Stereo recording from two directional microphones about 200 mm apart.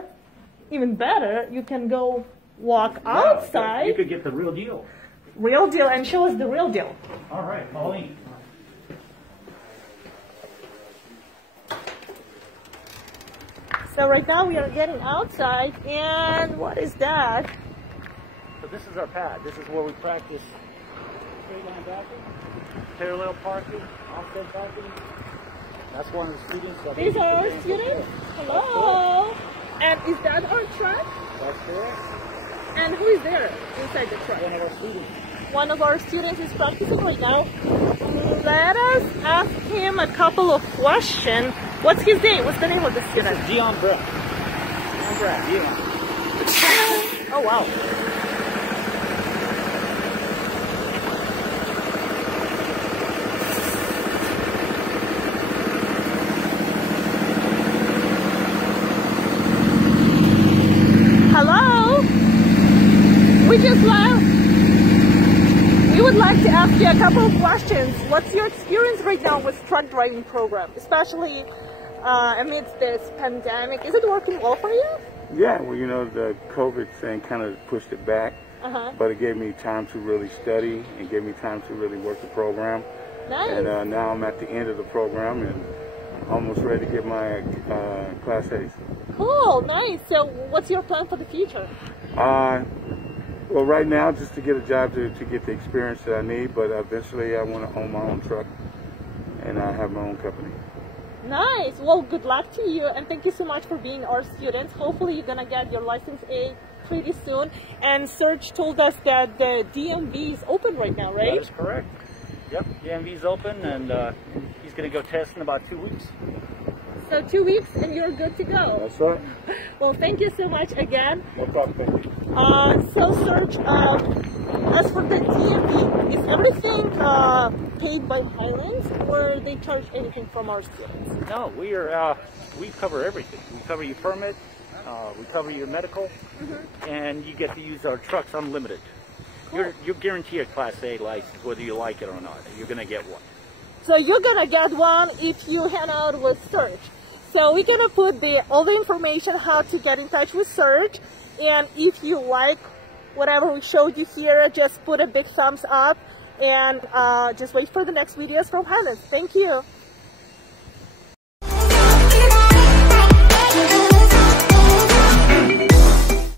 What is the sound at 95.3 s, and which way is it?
Speech, 5° left (ahead or behind).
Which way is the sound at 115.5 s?
15° left (ahead or behind).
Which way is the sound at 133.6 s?
Centre (ahead or behind).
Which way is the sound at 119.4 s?
45° right (ahead or behind).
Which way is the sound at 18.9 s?
15° right (ahead or behind).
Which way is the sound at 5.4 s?
15° right (ahead or behind).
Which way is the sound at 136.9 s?
5° left (ahead or behind).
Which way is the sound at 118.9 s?
30° right (ahead or behind).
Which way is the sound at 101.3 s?
25° right (ahead or behind).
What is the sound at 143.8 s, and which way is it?
A woman's voice, 20° right (ahead or behind).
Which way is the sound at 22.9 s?
Centre (ahead or behind).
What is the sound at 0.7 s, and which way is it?
A woman's voice, centre (ahead or behind).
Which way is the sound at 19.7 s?
25° right (ahead or behind).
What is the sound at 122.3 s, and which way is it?
Speech, 30° right (ahead or behind).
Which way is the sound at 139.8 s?
5° left (ahead or behind).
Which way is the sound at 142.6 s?
Centre (ahead or behind).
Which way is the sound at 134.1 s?
15° left (ahead or behind).